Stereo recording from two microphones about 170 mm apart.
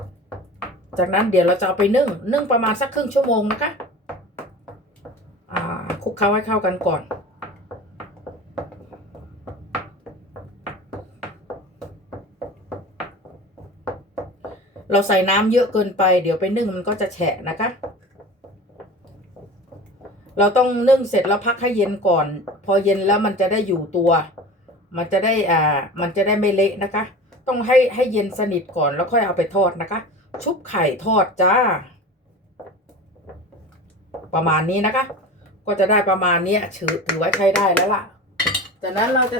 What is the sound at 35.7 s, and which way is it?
Speech, 45° left (ahead or behind).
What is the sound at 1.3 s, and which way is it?
Speech, 45° left (ahead or behind).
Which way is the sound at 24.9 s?
45° left (ahead or behind).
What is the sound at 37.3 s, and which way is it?
Speech, 5° left (ahead or behind).